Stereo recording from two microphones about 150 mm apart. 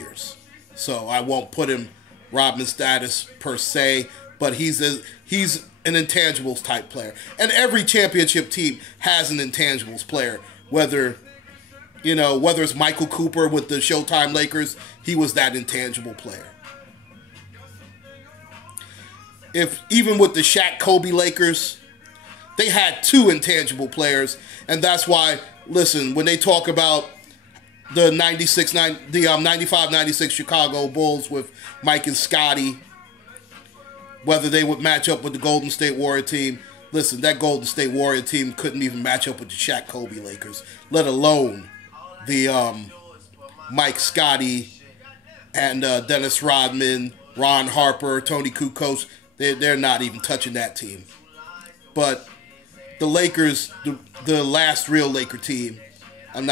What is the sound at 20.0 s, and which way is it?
A man's voice, 30° left (ahead or behind).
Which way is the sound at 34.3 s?
35° left (ahead or behind).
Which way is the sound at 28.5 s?
30° left (ahead or behind).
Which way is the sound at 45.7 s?
30° left (ahead or behind).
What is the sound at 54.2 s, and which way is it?
Speech, 35° left (ahead or behind).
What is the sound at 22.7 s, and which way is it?
A man's voice, 30° left (ahead or behind).